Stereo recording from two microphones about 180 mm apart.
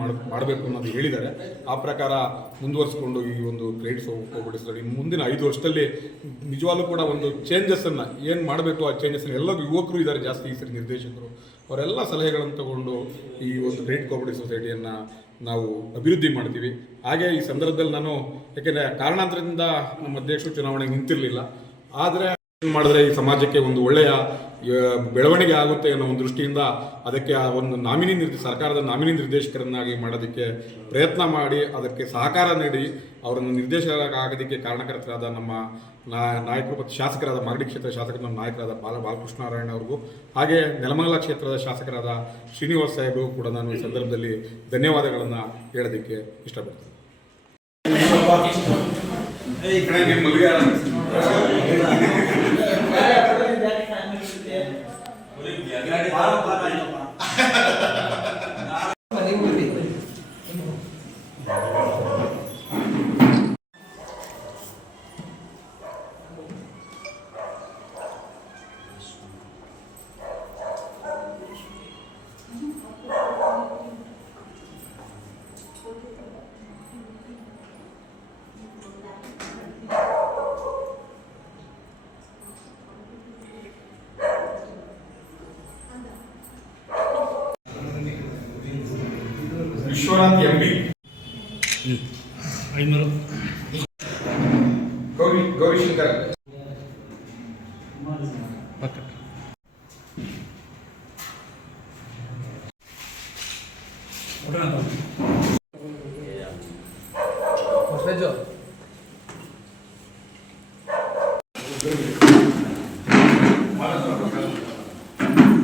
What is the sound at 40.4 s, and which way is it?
A man's voice, centre (ahead or behind).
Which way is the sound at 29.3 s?
5° left (ahead or behind).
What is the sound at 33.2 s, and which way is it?
A man's voice, 5° left (ahead or behind).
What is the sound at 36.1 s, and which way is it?
A man's voice, 5° left (ahead or behind).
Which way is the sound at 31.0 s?
Centre (ahead or behind).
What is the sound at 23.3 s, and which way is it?
A man's voice, 30° left (ahead or behind).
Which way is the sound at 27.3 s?
5° left (ahead or behind).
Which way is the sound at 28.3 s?
30° left (ahead or behind).